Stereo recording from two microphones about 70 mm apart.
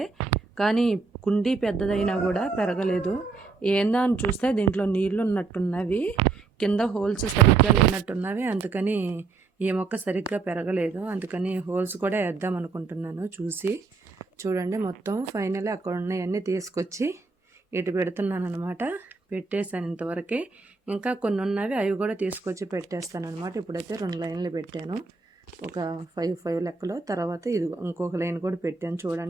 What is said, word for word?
కానీ కుండీ పెద్దదైనా కూడా పెరగలేదు. ఏందా అని చూస్తే దీంట్లో నీళ్ళు ఉన్నట్టున్నవి, కింద హోల్స్ సరిగ్గా లేనట్టున్నవి. అందుకని ఈ మొక్క సరిగ్గా పెరగలేదు. అందుకని హోల్స్ కూడా వేద్దాం అనుకుంటున్నాను. చూసి చూడండి, మొత్తం ఫైనల్ అక్కడ ఉన్నాయన్నీ తీసుకొచ్చి ఇటు పెడుతున్నాను అనమాట. పెట్టేశాను ఇంతవరకే. ఇంకా కొన్ని ఉన్నవి, అవి కూడా తీసుకొచ్చి పెట్టేస్తాను అనమాట. ఇప్పుడైతే రెండు లైన్లు పెట్టాను, ఒక ఫైవ్ ఫైవ్ లెక్కలో. తర్వాత ఇది ఇంకొక లైన్ కూడా పెట్టాను చూడండి.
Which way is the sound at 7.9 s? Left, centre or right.
Centre.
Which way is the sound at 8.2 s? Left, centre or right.
Right.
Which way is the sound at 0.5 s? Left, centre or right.
Centre.